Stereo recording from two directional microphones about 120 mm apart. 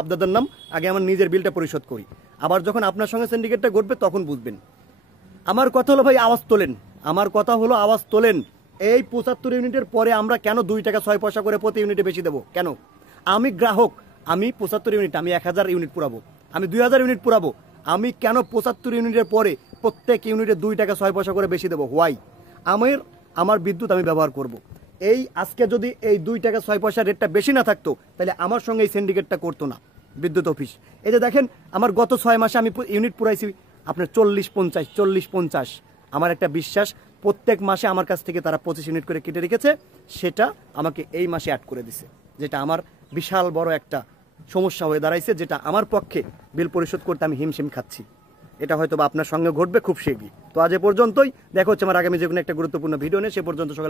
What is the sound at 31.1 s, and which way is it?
Speech, 40° right (ahead or behind).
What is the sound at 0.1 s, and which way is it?
Speech, 25° right (ahead or behind).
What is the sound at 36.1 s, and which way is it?
Speech, 25° right (ahead or behind).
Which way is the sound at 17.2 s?
45° right (ahead or behind).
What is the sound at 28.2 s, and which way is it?
Speech, 35° right (ahead or behind).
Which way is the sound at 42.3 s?
30° right (ahead or behind).